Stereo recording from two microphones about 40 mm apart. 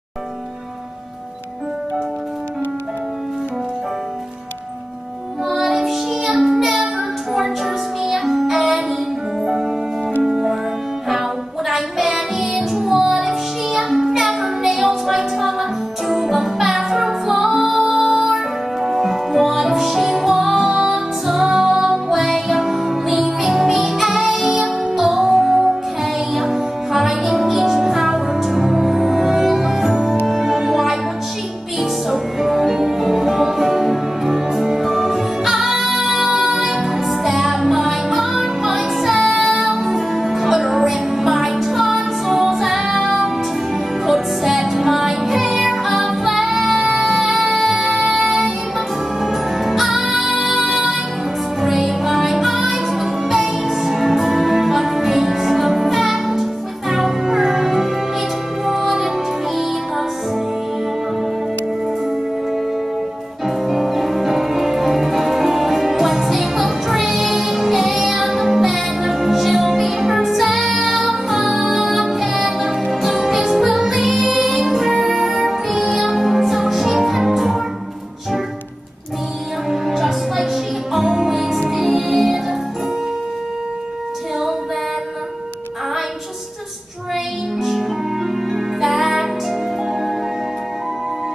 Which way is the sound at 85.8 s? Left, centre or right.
Centre.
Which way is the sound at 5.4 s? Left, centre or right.
Centre.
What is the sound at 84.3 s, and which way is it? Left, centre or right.
Female singing, centre.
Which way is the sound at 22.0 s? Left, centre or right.
Centre.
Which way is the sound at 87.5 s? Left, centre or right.
Centre.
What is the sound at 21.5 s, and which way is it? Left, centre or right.
Music, centre.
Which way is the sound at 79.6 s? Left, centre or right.
Centre.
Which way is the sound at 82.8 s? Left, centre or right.
Centre.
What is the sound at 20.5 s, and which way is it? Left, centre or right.
Music, centre.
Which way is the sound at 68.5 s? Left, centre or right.
Centre.